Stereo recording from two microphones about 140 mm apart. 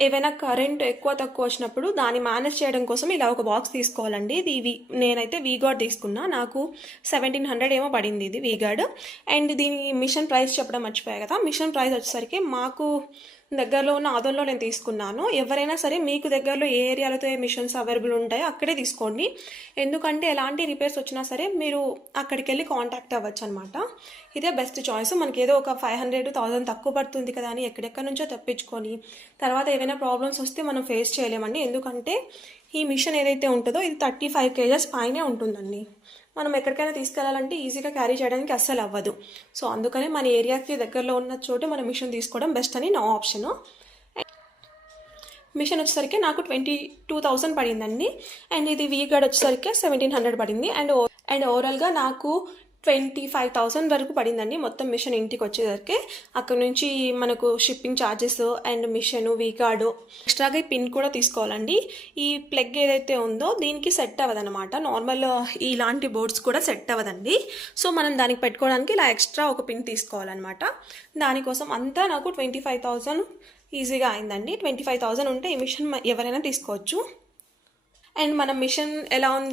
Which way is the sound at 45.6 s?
5° left (ahead or behind).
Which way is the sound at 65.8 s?
5° right (ahead or behind).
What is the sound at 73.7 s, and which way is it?
A woman's voice, centre (ahead or behind).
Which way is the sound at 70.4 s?
5° right (ahead or behind).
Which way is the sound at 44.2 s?
10° left (ahead or behind).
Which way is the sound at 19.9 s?
10° left (ahead or behind).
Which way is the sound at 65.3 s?
25° left (ahead or behind).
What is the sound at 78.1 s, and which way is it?
A woman's voice, centre (ahead or behind).